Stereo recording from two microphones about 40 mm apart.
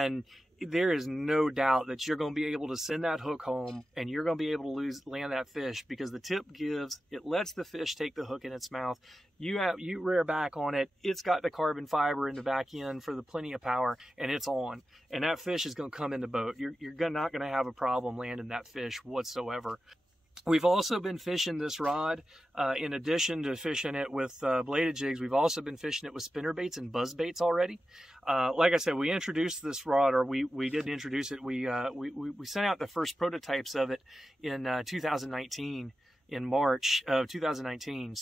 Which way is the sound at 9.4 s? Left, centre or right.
Centre.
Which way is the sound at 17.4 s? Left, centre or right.
Centre.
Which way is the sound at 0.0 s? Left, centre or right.
Centre.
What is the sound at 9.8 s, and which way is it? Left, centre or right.
Speech, centre.